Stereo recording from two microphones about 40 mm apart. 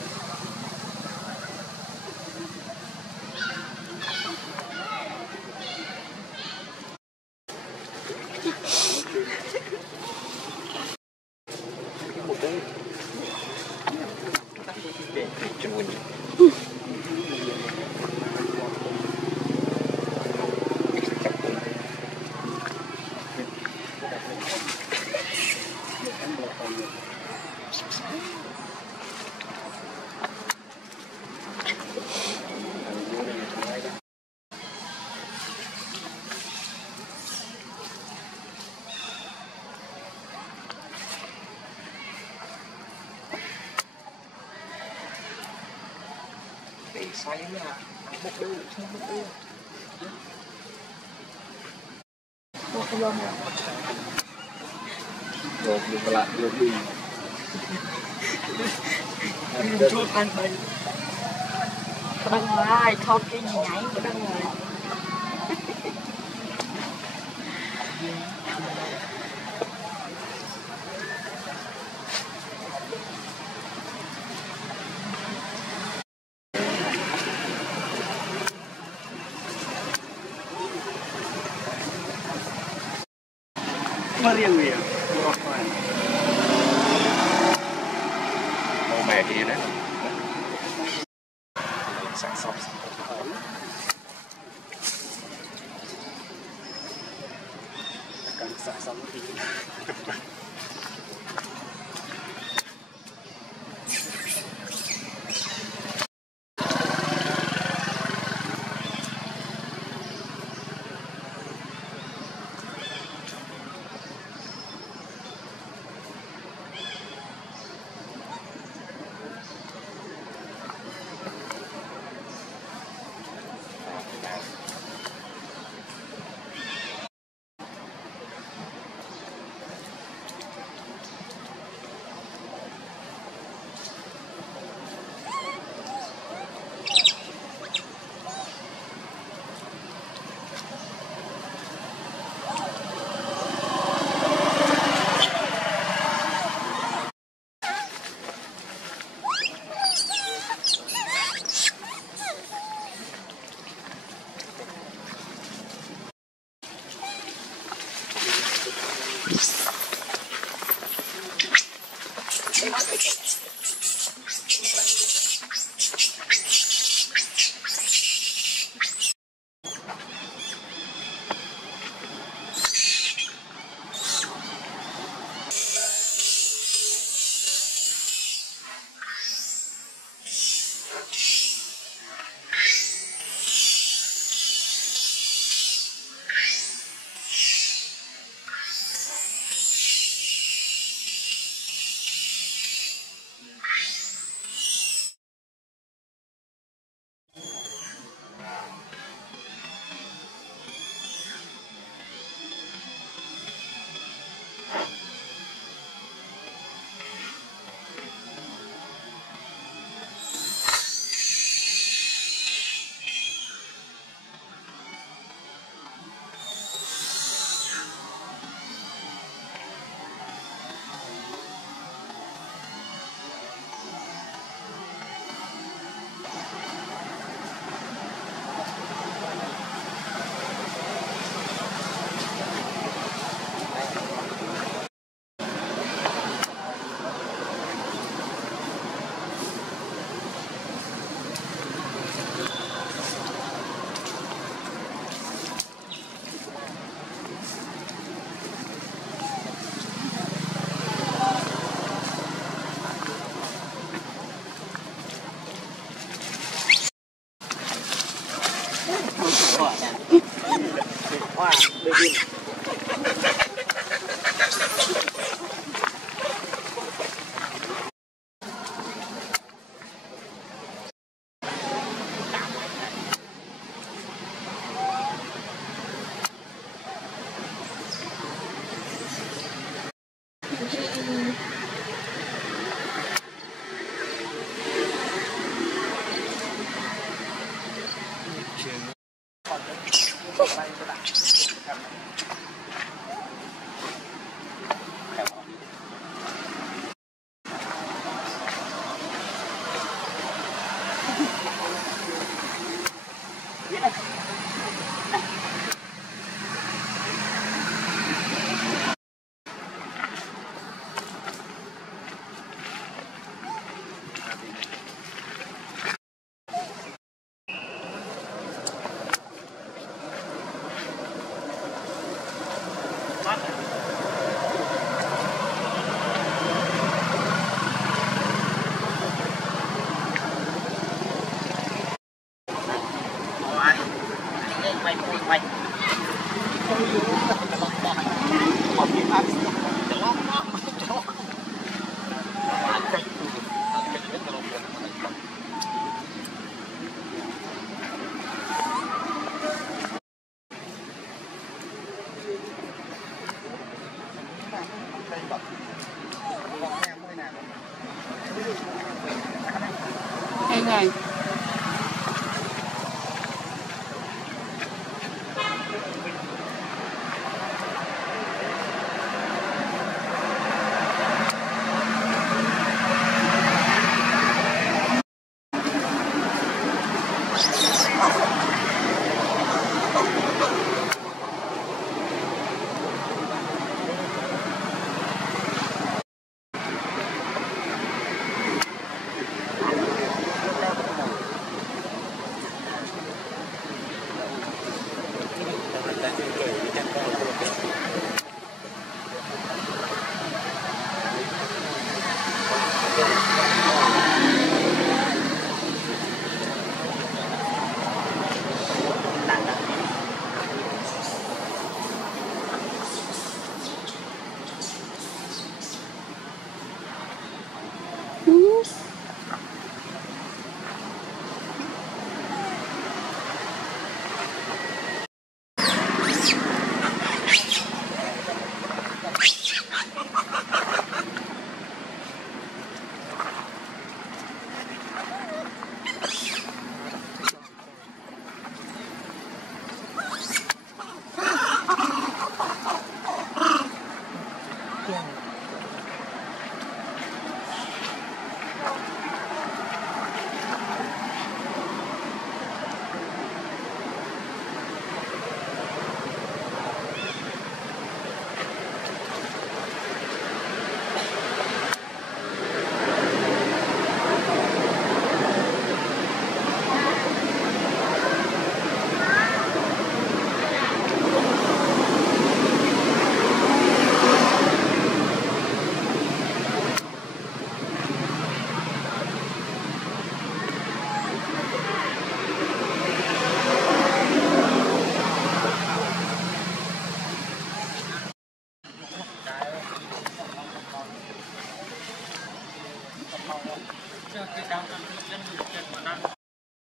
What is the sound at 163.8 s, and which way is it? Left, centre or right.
Rodents, centre.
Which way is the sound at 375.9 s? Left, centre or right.
Centre.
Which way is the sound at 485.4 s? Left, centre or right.
Right.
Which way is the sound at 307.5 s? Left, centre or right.
Right.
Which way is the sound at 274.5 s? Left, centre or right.
Centre.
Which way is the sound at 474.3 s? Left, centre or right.
Centre.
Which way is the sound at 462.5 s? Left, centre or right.
Centre.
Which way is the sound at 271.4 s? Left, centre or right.
Centre.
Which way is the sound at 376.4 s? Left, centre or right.
Centre.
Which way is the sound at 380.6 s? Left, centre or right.
Centre.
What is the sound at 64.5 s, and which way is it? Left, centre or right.
Vehicle, right.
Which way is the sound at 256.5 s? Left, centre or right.
Centre.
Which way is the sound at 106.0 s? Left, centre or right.
Left.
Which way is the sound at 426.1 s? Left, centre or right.
Centre.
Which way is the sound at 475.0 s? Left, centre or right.
Right.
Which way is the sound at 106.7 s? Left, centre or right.
Centre.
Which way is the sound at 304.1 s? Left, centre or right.
Right.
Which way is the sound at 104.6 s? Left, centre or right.
Right.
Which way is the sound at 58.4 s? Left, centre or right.
Centre.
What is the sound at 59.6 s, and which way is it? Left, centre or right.
Speech, centre.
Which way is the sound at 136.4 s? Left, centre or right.
Centre.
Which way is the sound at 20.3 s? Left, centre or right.
Centre.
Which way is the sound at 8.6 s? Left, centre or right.
Centre.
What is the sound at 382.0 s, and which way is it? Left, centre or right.
Vehicle, centre.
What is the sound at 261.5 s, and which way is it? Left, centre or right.
Duck, centre.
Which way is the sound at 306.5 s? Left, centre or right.
Right.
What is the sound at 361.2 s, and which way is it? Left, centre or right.
Vehicle, centre.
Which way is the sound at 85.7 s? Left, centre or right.
Right.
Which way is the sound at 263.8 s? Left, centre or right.
Centre.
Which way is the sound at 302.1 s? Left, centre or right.
Right.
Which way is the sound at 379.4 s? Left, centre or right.
Centre.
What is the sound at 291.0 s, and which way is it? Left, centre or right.
Owl, centre.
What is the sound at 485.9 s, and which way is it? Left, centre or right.
Vehicle, right.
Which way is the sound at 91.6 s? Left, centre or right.
Centre.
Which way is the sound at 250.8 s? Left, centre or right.
Right.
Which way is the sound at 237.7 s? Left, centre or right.
Centre.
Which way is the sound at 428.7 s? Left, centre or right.
Centre.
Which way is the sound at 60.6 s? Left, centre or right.
Right.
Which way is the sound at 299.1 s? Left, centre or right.
Centre.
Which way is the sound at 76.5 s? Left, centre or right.
Centre.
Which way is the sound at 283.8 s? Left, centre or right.
Centre.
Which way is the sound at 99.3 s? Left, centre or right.
Centre.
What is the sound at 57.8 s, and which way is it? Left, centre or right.
Speech, right.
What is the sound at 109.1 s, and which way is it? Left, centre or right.
Vehicle, centre.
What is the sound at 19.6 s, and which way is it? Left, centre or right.
Vehicle, centre.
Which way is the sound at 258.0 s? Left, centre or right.
Centre.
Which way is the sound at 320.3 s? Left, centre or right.
Centre.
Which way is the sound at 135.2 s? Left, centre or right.
Centre.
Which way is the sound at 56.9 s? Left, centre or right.
Centre.